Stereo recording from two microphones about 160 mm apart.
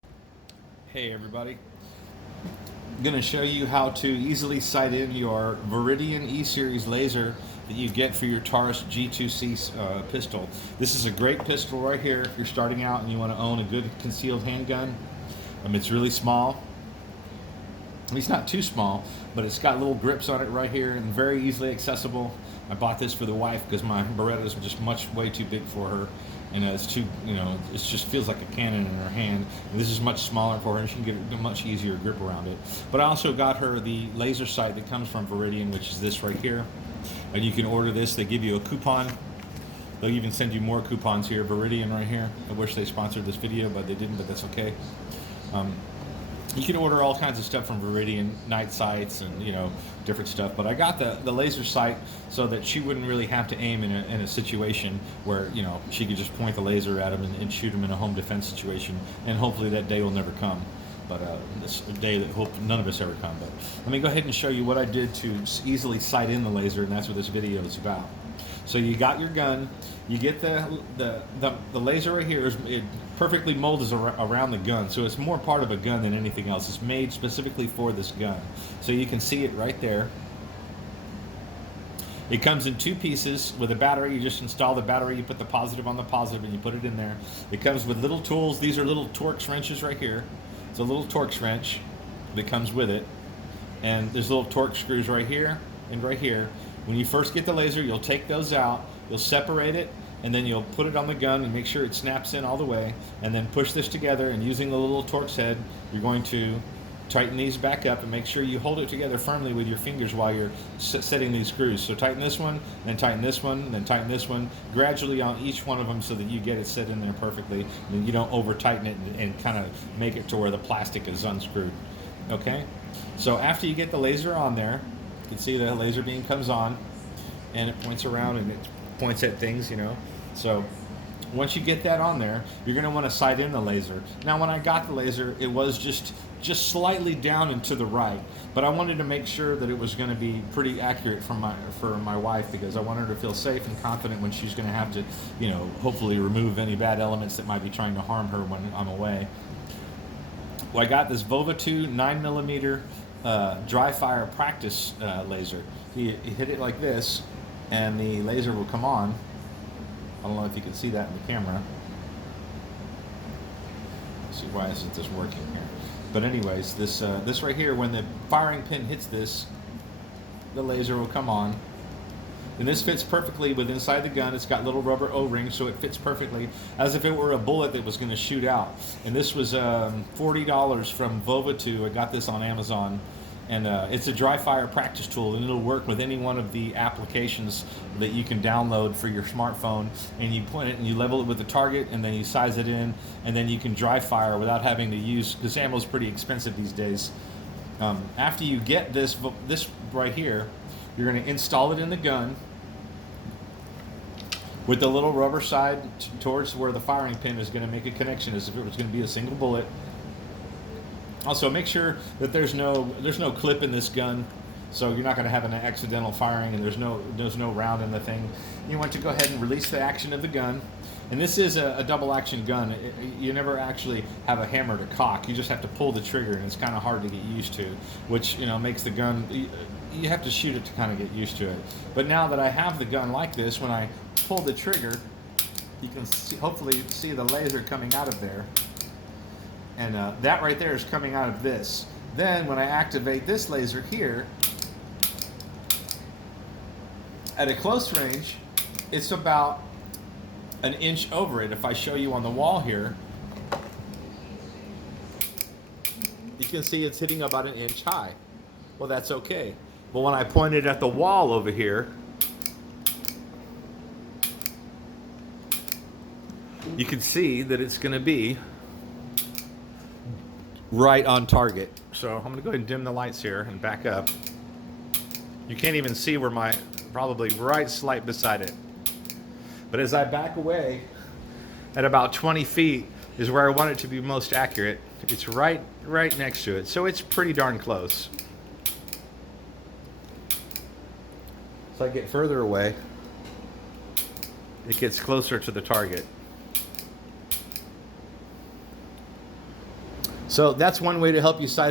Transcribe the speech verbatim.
Hey everybody, I'm going to show you how to easily sight in your Viridian E-Series laser that you get for your Taurus G two C uh, pistol. This is a great pistol right here if you're starting out and you want to own a good concealed handgun. Um, it's really small. It's not too small, but it's got little grips on it right here and very easily accessible. I bought this for the wife because my Beretta is just much way too big for her, and uh, it's too, you know, it just feels like a cannon in her hand. And this is much smaller for her, and she can get a much easier grip around it. But I also got her the laser sight that comes from Viridian, which is this right here. And you can order this. They give you a coupon. They'll even send you more coupons here. Viridian right here. I wish they sponsored this video, but they didn't. But that's okay. Um, You can order all kinds of stuff from Viridian, night sights and, you know, different stuff. But I got the, the laser sight so that she wouldn't really have to aim in a, in a situation where, you know, she could just point the laser at him and, and shoot him in a home defense situation. And hopefully that day will never come. But uh, this day that hope none of us ever come. But let me go ahead and show you what I did to easily sight in the laser, and that's what this video is about. So you got your gun, you get the the the, the laser right here is it perfectly molded around the gun, so it's more part of a gun than anything else. It's made specifically for this gun, so you can see it right there. It comes in two pieces with a battery. You just install the battery, you put the positive on the positive, and you put it in there. It comes with little tools. These are little Torx wrenches right here. It's a little Torx wrench that comes with it, and there's little Torx screws right here and right here. When you first get the laser, you'll take those out, you'll separate it, and then you'll put it on the gun and make sure it snaps in all the way, and then push this together, and using the little Torx head, you're going to tighten these back up and make sure you hold it together firmly with your fingers while you're setting these screws. So tighten this one, then tighten this one, then tighten this one, gradually on each one of them so that you get it set in there perfectly, and you don't over tighten it and, and kind of make it to where the plastic is unscrewed. Okay? So after you get the laser on there, you can see the laser beam comes on and it points around and it points at things, you know. So once you get that on there, you're going to want to sight in the laser. Now when I got the laser, it was just just slightly down and to the right, but I wanted to make sure that it was going to be pretty accurate for my for my wife, because I want her to feel safe and confident when she's going to have to, you know, hopefully remove any bad elements that might be trying to harm her when I'm away. Well, I got this Vova two nine millimeter Uh, dry fire practice uh, laser. You, you hit it like this and the laser will come on. I don't know if you can see that in the camera. Let's see, why isn't this working here? But anyways, this uh, this right here, when the firing pin hits this, the laser will come on. And this fits perfectly with inside the gun. It's got little rubber O-rings, so it fits perfectly as if it were a bullet that was going to shoot out. And this was um, forty dollars from Vova two. I got this on Amazon. And uh, it's a dry fire practice tool, and it'll work with any one of the applications that you can download for your smartphone. And you point it and you level it with the target, and then you size it in, and then you can dry fire without having to use, because ammo is pretty expensive these days. Um, after you get this, this right here, you're going to install it in the gun with the little rubber side t towards where the firing pin is going to make a connection as if it was going to be a single bullet. Also, make sure that there's no there's no clip in this gun, so you're not going to have an accidental firing, and there's no there's no round in the thing. You want to go ahead and release the action of the gun, and this is a, a double action gun. It, you never actually have a hammer to cock. You just have to pull the trigger, and it's kind of hard to get used to, which you know makes the gun. You, you have to shoot it to kind of get used to it. But now that I have the gun like this, when I pull the trigger, you can see, hopefully see the laser coming out of there. And uh, that right there is coming out of this. Then when I activate this laser here, at a close range, it's about an inch over it. If I show you on the wall here, you can see it's hitting about an inch high. Well, that's okay. But when I point it at the wall over here, you can see that it's going to be right on target. So I'm going to go ahead and dim the lights here and back up. You can't even see where my, probably right slight beside it. But as I back away at about twenty feet is where I want it to be most accurate. It's right, right next to it. So it's pretty darn close. As I get further away, it gets closer to the target. So that's one way to help you sight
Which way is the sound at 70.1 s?
35° right (ahead or behind).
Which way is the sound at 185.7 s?
35° right (ahead or behind).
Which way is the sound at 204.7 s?
35° right (ahead or behind).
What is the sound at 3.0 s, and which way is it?
Speech, 30° right (ahead or behind).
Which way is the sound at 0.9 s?
40° right (ahead or behind).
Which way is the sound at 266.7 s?
5° right (ahead or behind).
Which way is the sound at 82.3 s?
40° right (ahead or behind).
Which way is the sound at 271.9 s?
10° right (ahead or behind).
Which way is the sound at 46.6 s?
40° right (ahead or behind).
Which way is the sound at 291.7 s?
30° right (ahead or behind).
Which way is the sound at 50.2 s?
35° right (ahead or behind).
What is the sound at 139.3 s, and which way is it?
Speech, 30° right (ahead or behind).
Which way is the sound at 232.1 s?
35° right (ahead or behind).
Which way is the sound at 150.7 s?
40° right (ahead or behind).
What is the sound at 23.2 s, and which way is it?
Speech, 40° right (ahead or behind).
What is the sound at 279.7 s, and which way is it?
Speech, 15° right (ahead or behind).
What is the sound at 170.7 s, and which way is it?
Speech, 35° right (ahead or behind).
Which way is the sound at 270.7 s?
45° right (ahead or behind).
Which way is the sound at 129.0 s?
65° right (ahead or behind).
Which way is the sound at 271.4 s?
25° right (ahead or behind).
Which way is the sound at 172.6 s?
30° right (ahead or behind).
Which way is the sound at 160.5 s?
30° right (ahead or behind).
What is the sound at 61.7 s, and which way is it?
Speech, 40° right (ahead or behind).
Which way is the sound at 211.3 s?
30° right (ahead or behind).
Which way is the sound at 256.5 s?
30° right (ahead or behind).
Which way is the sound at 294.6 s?
15° right (ahead or behind).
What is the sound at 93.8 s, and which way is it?
Speech, 35° right (ahead or behind).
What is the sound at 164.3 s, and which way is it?
Speech, 35° right (ahead or behind).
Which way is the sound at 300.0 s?
25° right (ahead or behind).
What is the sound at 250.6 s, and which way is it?
Speech, 30° right (ahead or behind).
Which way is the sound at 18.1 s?
30° right (ahead or behind).